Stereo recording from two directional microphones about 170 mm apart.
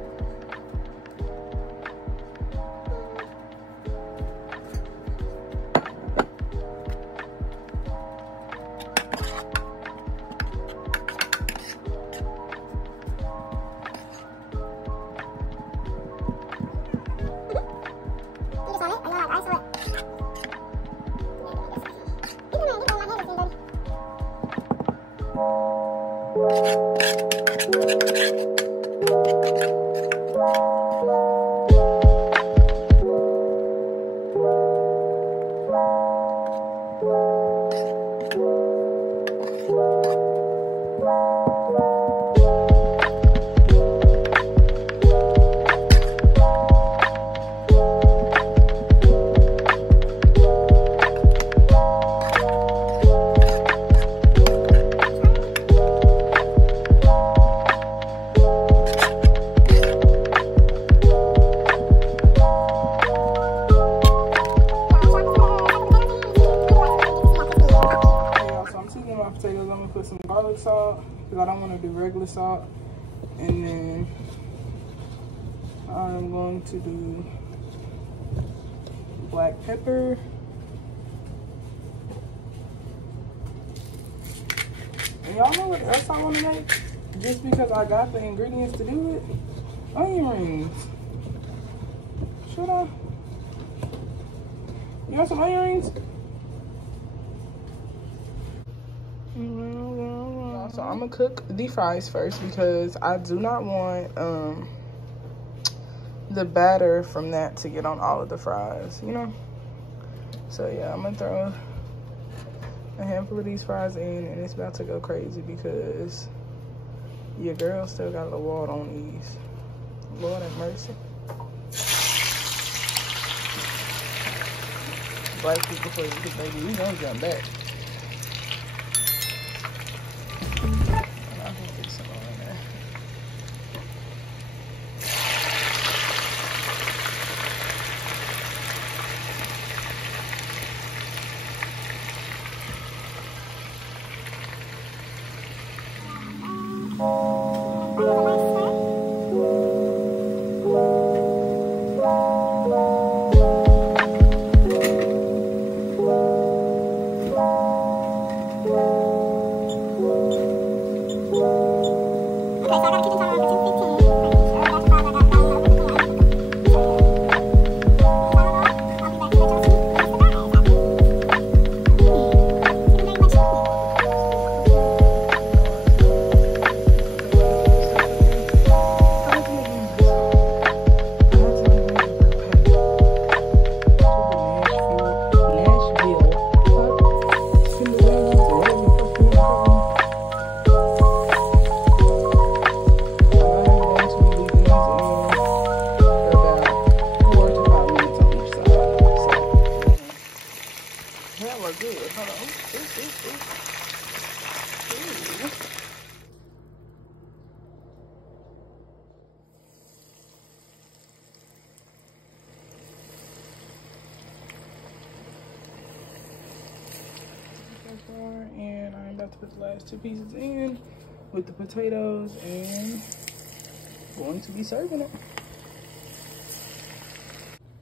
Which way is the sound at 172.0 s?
Centre (ahead or behind).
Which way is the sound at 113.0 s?
15° left (ahead or behind).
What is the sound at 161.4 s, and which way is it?
Music, centre (ahead or behind).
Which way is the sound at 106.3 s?
20° left (ahead or behind).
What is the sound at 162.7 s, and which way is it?
Music, 5° right (ahead or behind).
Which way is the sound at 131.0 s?
Centre (ahead or behind).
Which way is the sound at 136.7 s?
Centre (ahead or behind).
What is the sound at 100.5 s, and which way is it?
Speech, 20° left (ahead or behind).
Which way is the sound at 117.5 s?
10° left (ahead or behind).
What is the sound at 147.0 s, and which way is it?
Music, 5° right (ahead or behind).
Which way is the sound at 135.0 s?
Centre (ahead or behind).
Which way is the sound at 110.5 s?
10° left (ahead or behind).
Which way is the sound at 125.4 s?
Centre (ahead or behind).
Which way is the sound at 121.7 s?
Centre (ahead or behind).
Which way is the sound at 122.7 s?
Centre (ahead or behind).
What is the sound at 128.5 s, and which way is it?
Wind chime, centre (ahead or behind).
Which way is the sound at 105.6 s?
20° left (ahead or behind).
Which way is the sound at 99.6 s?
5° left (ahead or behind).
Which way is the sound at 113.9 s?
10° left (ahead or behind).